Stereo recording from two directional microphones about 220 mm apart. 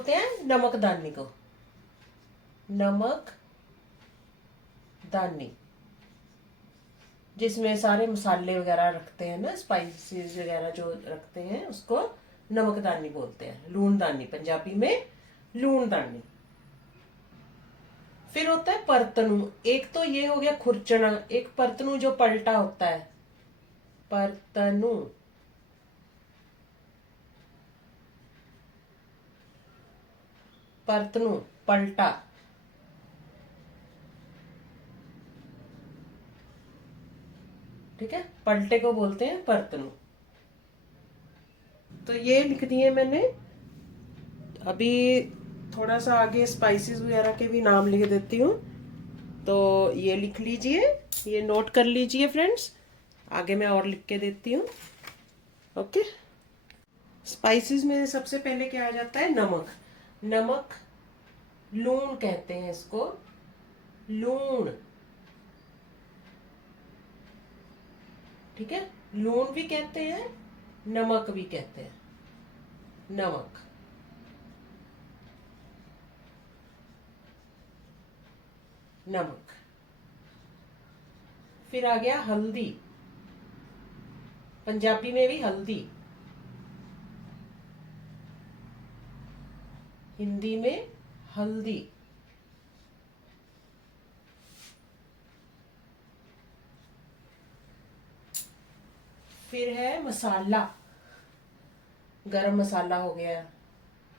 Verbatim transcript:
होते हैं नमकदानी को, नमकदानी जिसमें सारे मसाले वगैरह रखते हैं ना, स्पाइसेस वगैरह जो रखते हैं उसको नमकदानी बोलते हैं, लूणदानी पंजाबी में लूणदानी। फिर होता है परतनू, एक तो ये हो गया खुरचना, एक परतनू जो पलटा होता है, परतनू। परतनू पलटा, ठीक है, पलटे को बोलते हैं परतनू। तो ये लिख दिए मैंने। अभी थोड़ा सा आगे स्पाइसेस वगैरह के भी नाम लिख देती हूँ, तो ये लिख लीजिए, ये नोट कर लीजिए फ्रेंड्स, आगे मैं और लिख के देती हूँ। ओके, स्पाइसेस में सबसे पहले क्या आ जाता है, नमक। नमक लूण कहते हैं इसको, लूण, ठीक है, लूण भी कहते हैं, नमक भी कहते हैं, नमक। नमक। फिर आ गया हल्दी, पंजाबी में भी हल्दी, हिंदी में हल्दी। फिर है मसाला, गरम मसाला हो गया,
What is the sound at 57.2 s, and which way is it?
Speech, 30° left (ahead or behind).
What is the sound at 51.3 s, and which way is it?
Speech, 30° left (ahead or behind).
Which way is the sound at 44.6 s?
35° left (ahead or behind).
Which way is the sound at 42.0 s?
45° left (ahead or behind).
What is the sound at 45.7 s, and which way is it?
A woman's voice, 50° left (ahead or behind).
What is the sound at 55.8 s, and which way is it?
Speech, 15° left (ahead or behind).